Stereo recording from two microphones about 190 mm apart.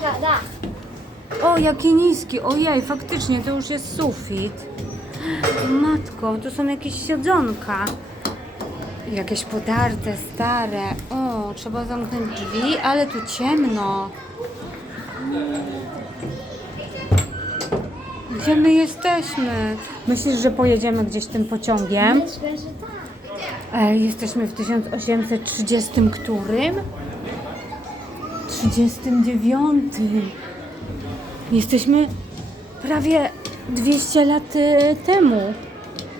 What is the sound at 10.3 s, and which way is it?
Speech, 10° right (ahead or behind).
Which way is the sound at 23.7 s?
10° right (ahead or behind).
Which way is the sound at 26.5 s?
Centre (ahead or behind).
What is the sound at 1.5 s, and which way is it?
A woman's voice, 15° right (ahead or behind).